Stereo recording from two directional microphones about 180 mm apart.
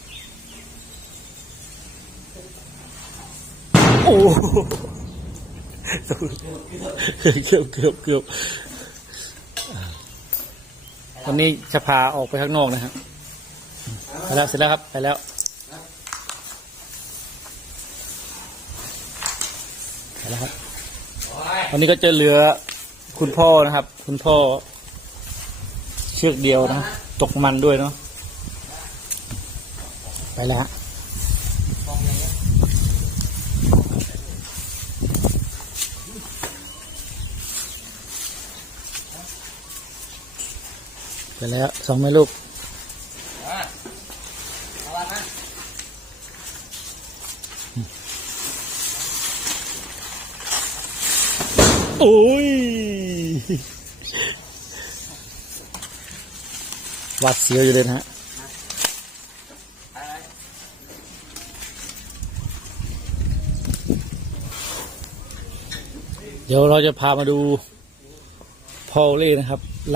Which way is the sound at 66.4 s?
35° right (ahead or behind).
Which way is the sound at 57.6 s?
25° right (ahead or behind).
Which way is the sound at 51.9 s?
40° right (ahead or behind).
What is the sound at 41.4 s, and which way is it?
Speech, 20° right (ahead or behind).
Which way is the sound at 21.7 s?
25° right (ahead or behind).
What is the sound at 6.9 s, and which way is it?
Speech, 25° right (ahead or behind).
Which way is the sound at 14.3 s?
25° right (ahead or behind).